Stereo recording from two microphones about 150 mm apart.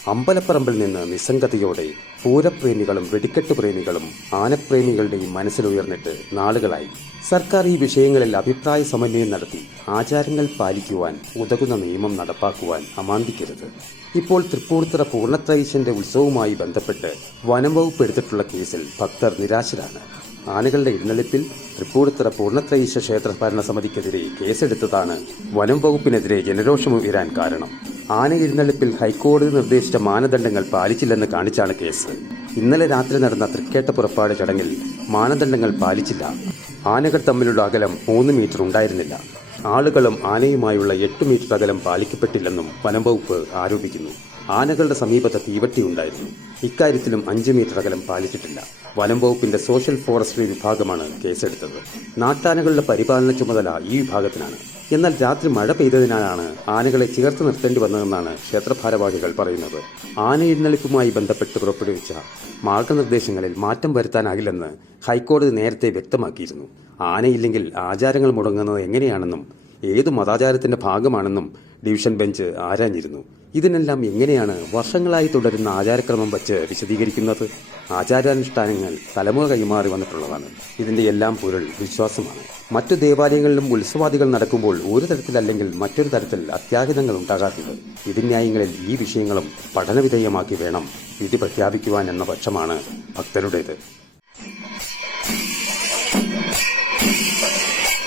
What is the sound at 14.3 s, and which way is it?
Speech, 20° left (ahead or behind).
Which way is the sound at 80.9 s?
25° left (ahead or behind).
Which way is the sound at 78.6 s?
15° left (ahead or behind).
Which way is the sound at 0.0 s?
25° left (ahead or behind).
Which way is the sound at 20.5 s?
20° left (ahead or behind).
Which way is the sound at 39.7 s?
15° left (ahead or behind).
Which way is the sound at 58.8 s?
25° left (ahead or behind).